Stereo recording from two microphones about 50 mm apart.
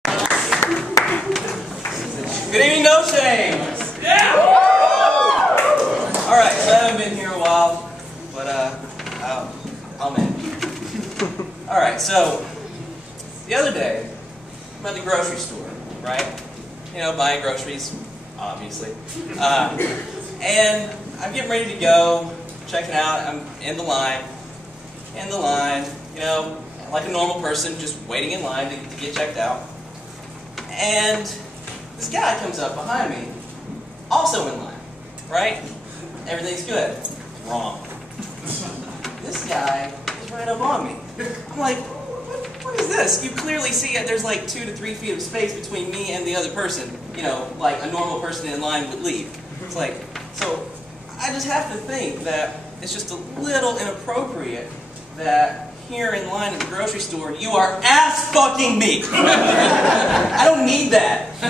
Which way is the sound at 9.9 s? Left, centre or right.
Centre.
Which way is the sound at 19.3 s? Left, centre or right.
Centre.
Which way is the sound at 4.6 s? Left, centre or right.
Centre.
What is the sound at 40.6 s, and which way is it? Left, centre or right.
A man's voice, centre.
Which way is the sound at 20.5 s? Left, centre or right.
Centre.